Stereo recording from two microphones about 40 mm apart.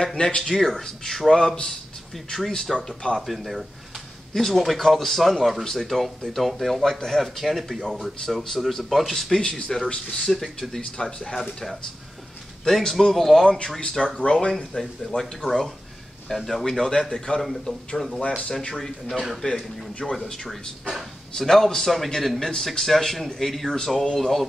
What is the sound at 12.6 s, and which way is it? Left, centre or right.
Speech, centre.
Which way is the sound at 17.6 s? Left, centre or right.
Centre.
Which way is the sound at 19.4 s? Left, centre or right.
Centre.